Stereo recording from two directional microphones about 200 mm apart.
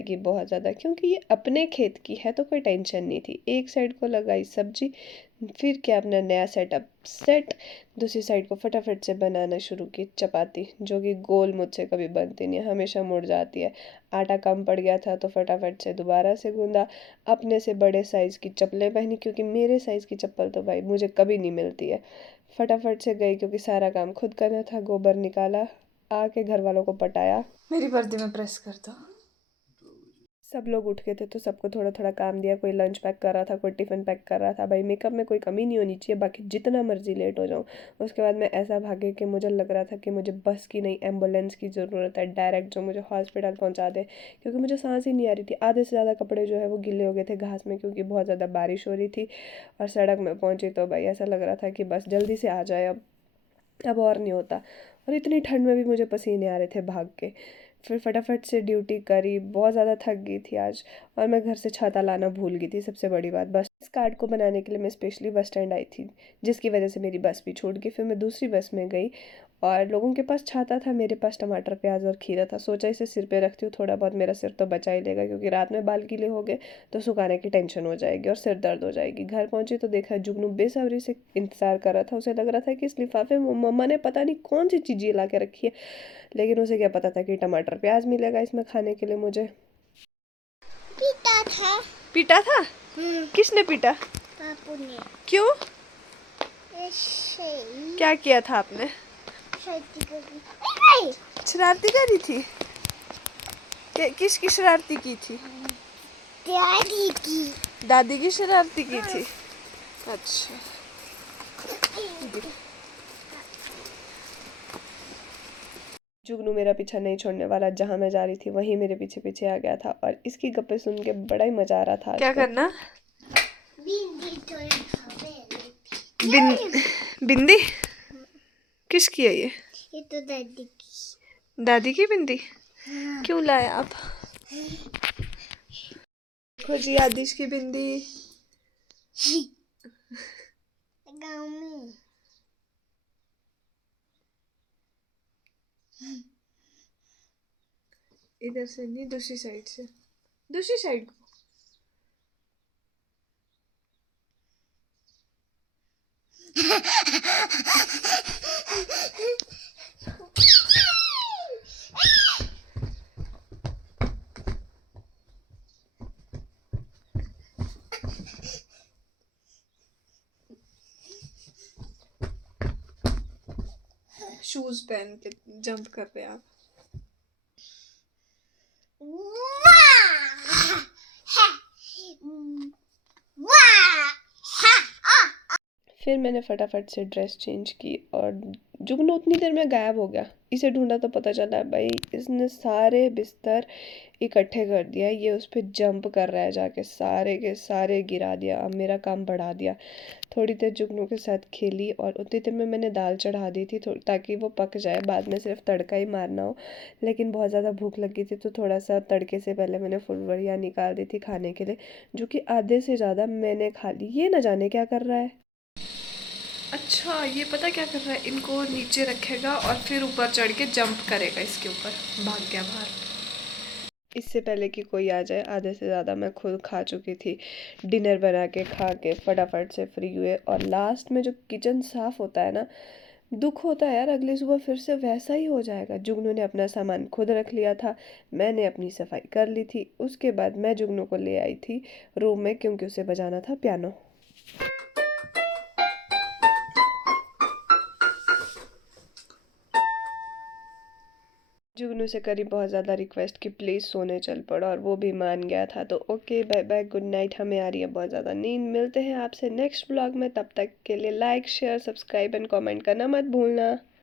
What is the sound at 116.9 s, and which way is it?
A woman's voice, centre (ahead or behind).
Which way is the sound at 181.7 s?
5° right (ahead or behind).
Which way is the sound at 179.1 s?
15° right (ahead or behind).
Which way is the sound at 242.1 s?
5° left (ahead or behind).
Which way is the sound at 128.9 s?
5° right (ahead or behind).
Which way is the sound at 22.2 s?
Centre (ahead or behind).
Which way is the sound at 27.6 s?
15° right (ahead or behind).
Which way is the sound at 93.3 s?
5° right (ahead or behind).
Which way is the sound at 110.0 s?
20° left (ahead or behind).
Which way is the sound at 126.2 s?
10° right (ahead or behind).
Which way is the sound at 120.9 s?
15° right (ahead or behind).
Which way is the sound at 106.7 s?
25° right (ahead or behind).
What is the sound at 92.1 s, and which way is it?
Speech, 5° left (ahead or behind).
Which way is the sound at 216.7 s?
Centre (ahead or behind).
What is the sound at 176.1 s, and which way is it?
Speech, 30° right (ahead or behind).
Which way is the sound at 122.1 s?
5° right (ahead or behind).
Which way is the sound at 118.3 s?
45° left (ahead or behind).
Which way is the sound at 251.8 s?
Centre (ahead or behind).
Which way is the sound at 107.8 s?
25° left (ahead or behind).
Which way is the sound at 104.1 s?
15° left (ahead or behind).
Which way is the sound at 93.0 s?
30° right (ahead or behind).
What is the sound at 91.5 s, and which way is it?
A child's voice, 30° right (ahead or behind).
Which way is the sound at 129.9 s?
10° left (ahead or behind).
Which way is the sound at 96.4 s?
10° right (ahead or behind).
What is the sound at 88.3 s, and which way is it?
Speech, centre (ahead or behind).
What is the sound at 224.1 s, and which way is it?
Speech, centre (ahead or behind).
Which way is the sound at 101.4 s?
15° left (ahead or behind).